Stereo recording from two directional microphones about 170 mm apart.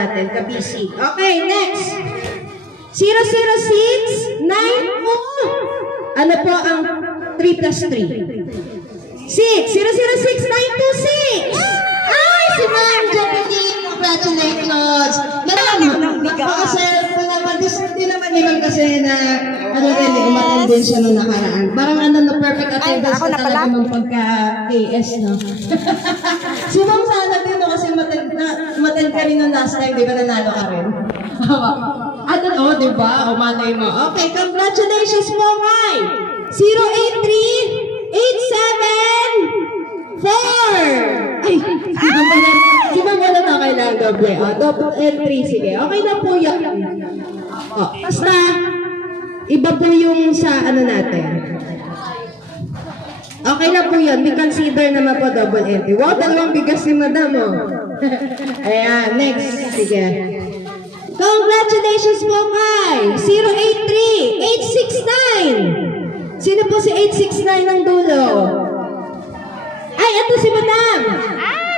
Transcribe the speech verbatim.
natin, kabisi. Okay, next. zero zero six nine four. Ano po ang three plus three? six. zero zero six nine two six. Ay, si Ma'am Jacqueline, congratulations. Madam, kasi panaman-deserve din naman naman kasi na ano rin, umattend din siya nung nakaraan. Parang ano na perfect attendance na talaga ng pagka-K S, no? Sumang sana din, no? Kasi umattend ka rin nung last time, di ba nanalo ka rin? Ano, o, di ba? O, malay mo. Okay, congratulations po, kay zero eight three eight seven four. Ay, di ba mo na kailangan doble? O, double entry, sige. Okay na po yan. O, basta, iba po yung sa ano natin. Okay na po yun. We consider naman po double entry. Wow, dalawang bigas ni madam, o. Ayan, next. Sige. Congratulations po kay zero eight three eight six nine. Sino po si eight six nine ng dulo? Ay, ito si madam.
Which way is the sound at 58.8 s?
90° right.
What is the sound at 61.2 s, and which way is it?
A child's voice, 45° right (ahead or behind).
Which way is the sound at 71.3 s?
Centre (ahead or behind).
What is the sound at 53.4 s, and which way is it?
A child's voice, 50° right (ahead or behind).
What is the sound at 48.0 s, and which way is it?
Music, 45° right (ahead or behind).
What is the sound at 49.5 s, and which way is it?
A child's voice, 45° right (ahead or behind).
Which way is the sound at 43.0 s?
40° right (ahead or behind).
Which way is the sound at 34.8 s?
50° right (ahead or behind).